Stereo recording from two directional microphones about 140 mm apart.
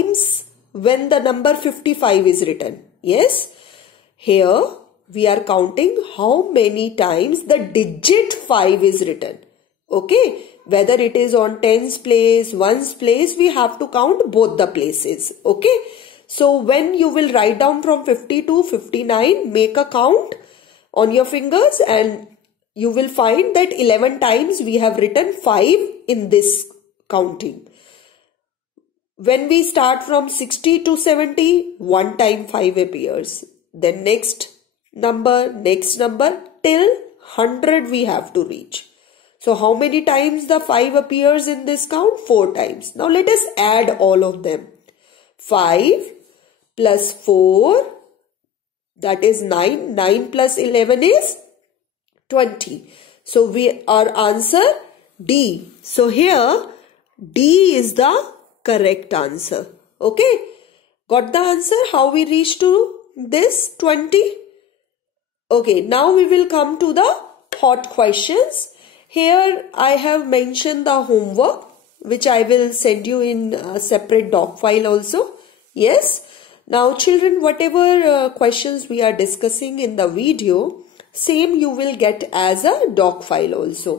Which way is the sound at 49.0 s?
40° left (ahead or behind).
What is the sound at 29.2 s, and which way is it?
A woman's voice, 40° left (ahead or behind).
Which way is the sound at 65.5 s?
40° left (ahead or behind).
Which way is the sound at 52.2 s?
40° left (ahead or behind).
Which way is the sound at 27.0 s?
40° left (ahead or behind).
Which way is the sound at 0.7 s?
40° left (ahead or behind).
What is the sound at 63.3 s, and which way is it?
Speech, 40° left (ahead or behind).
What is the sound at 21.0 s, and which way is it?
A woman's voice, 35° left (ahead or behind).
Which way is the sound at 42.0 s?
35° left (ahead or behind).